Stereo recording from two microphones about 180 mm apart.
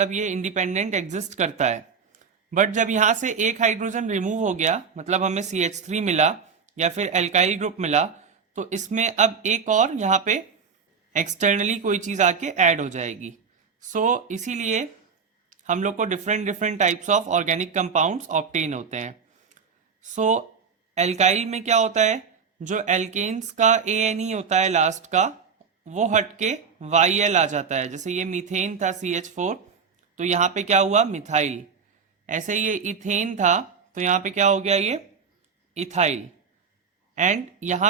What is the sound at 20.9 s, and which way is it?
Speech, 40° right (ahead or behind).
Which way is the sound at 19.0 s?
40° right (ahead or behind).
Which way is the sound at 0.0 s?
40° right (ahead or behind).